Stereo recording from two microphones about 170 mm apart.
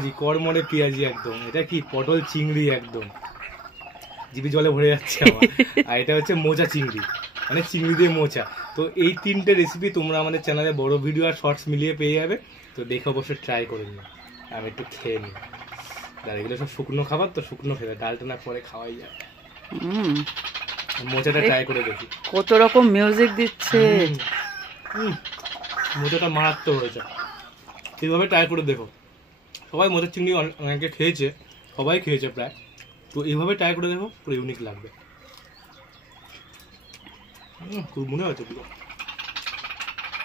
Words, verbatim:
কড়মড়ে পেঁয়াজি একদম। এটা কি পটল চিংড়ি, একদম জিভে জলে ভরে যাচ্ছে আমার। আর এটা হচ্ছে মোচা চিংড়ি, মানে চিংড়ি দিয়ে মোচা। তো এই তিনটে রেসিপি তোমরা আমাদের চ্যানেলে বড় ভিডিও আর শর্টস মিলিয়ে পেয়ে যাবে, তো দেখে অবশ্যই ট্রাই করে নিও। আমি একটু খেয়ে নিই। আর এগুলো সব শুকনো খাবার, তো শুকনো খেলে ডালটা না পরে খাওয়াই যায়। মোচাটা ট্রাই করে দেখি। কত রকম মিউজিক দিচ্ছে, মোচাটা মারাত্মক হয়েছে। এইভাবে ট্রাই করে দেখো। সবাই মোচার চিংড়ি অনেকে খেয়েছে, সবাই খেয়েছে প্রায়, তো এইভাবে ট্রাই করে দেখো, পুরো ইউনিক লাগবে। খুব মনে হচ্ছে পুরো।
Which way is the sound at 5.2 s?
10° right (ahead or behind).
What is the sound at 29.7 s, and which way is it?
Speech, 25° left (ahead or behind).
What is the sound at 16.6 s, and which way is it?
Speech, 20° left (ahead or behind).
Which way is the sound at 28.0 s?
20° left (ahead or behind).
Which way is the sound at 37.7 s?
20° left (ahead or behind).